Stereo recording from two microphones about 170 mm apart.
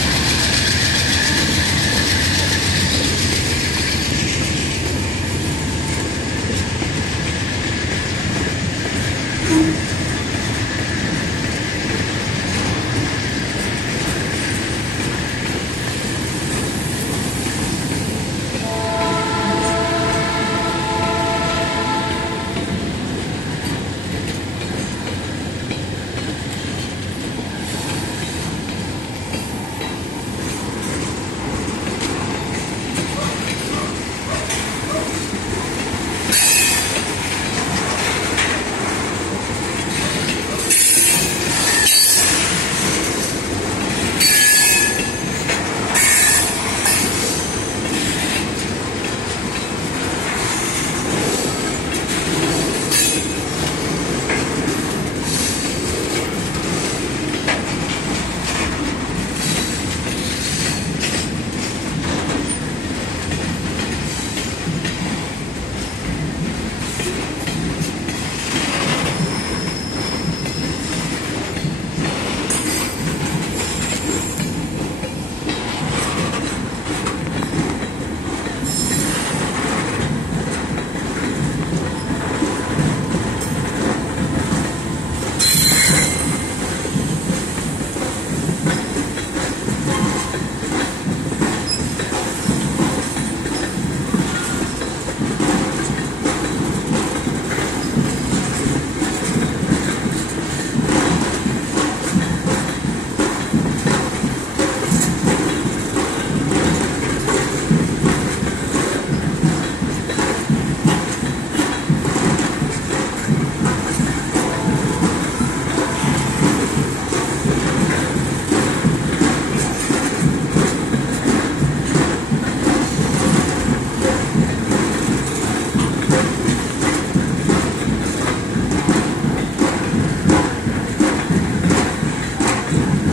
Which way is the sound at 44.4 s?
55° right (ahead or behind).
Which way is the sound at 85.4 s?
90° right.